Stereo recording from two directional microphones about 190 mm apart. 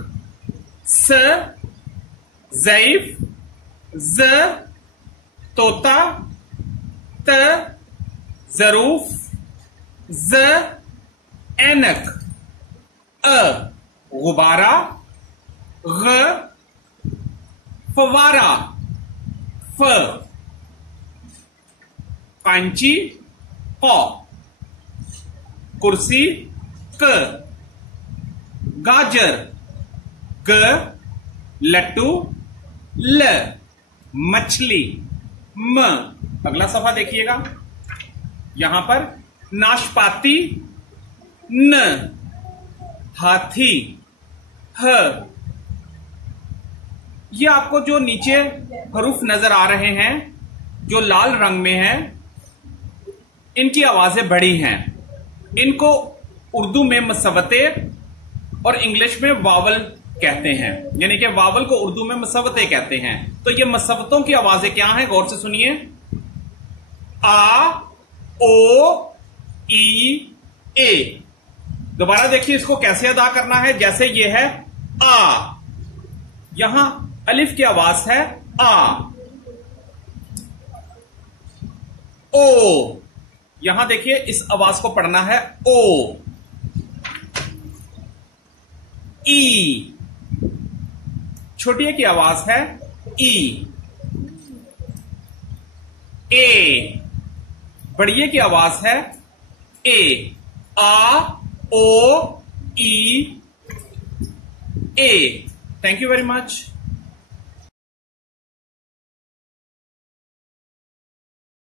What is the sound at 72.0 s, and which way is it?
A man's voice, 50° left (ahead or behind).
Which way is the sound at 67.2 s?
55° left (ahead or behind).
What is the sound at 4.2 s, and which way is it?
A man's voice, 50° left (ahead or behind).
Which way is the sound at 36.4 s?
55° left (ahead or behind).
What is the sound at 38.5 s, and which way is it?
Speech, 55° left (ahead or behind).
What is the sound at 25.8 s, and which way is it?
A man's voice, 55° left (ahead or behind).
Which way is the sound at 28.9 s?
55° left (ahead or behind).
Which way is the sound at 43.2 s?
50° left (ahead or behind).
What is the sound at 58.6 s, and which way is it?
Speech, 50° left (ahead or behind).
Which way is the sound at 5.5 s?
50° left (ahead or behind).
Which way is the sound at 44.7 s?
50° left (ahead or behind).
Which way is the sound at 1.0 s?
55° left (ahead or behind).